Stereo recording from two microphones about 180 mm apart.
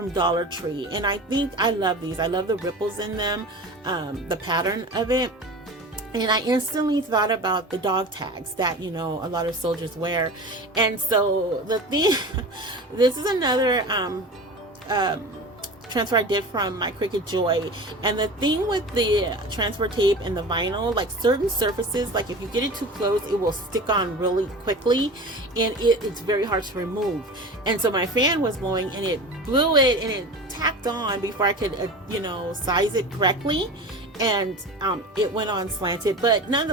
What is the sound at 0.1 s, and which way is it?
A woman's voice, 25° right (ahead or behind).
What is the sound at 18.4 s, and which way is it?
Speech, 25° right (ahead or behind).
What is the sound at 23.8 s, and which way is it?
Speech, 25° right (ahead or behind).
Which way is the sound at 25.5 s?
25° right (ahead or behind).